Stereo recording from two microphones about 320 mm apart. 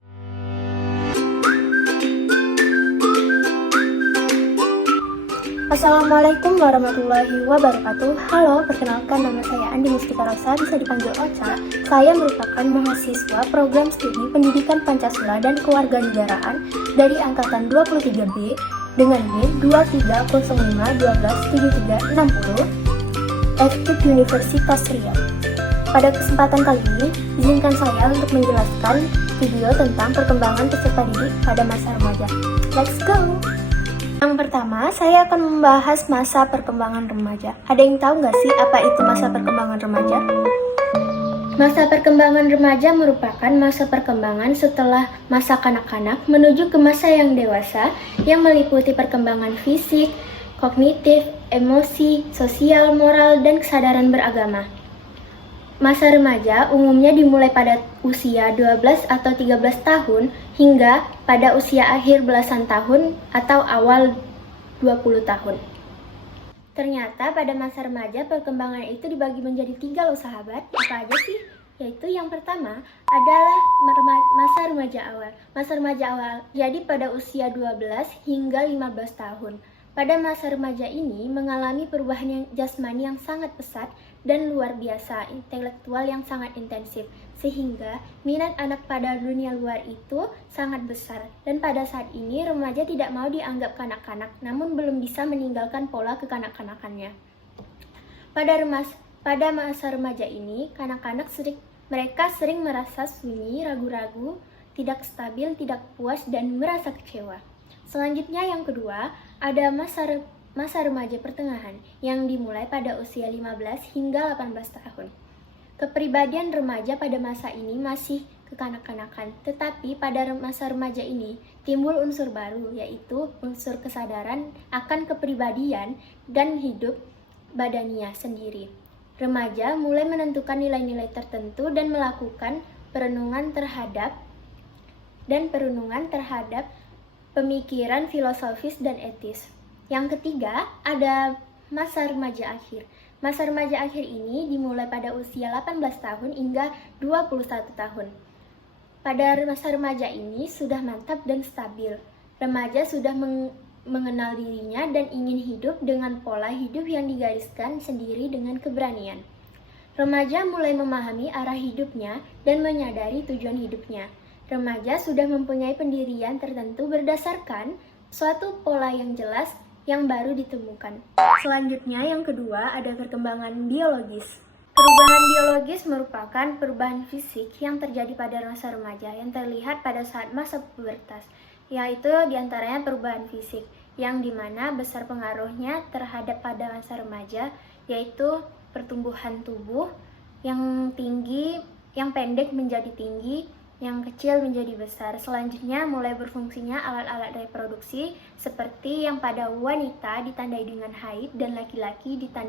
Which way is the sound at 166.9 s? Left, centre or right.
Centre.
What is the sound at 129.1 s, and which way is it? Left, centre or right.
A woman's voice, centre.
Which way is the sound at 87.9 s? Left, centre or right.
Centre.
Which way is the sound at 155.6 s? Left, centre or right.
Centre.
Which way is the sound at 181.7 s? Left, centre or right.
Centre.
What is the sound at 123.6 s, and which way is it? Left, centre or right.
A woman's voice, centre.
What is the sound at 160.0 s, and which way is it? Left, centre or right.
Speech, centre.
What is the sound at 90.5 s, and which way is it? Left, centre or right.
A woman's voice, centre.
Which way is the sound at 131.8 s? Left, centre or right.
Centre.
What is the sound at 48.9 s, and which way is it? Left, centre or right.
A woman's voice, centre.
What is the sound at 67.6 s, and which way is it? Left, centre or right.
A child's voice, centre.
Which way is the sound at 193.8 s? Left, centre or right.
Centre.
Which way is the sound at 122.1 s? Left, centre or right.
Centre.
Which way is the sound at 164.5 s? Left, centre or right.
Centre.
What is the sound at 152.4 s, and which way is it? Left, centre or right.
A woman's voice, centre.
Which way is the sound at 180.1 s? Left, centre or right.
Centre.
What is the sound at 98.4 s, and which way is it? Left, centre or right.
A woman's voice, centre.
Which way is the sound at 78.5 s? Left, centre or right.
Centre.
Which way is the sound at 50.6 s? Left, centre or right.
Centre.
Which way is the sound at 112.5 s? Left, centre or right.
Centre.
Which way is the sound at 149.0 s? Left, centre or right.
Centre.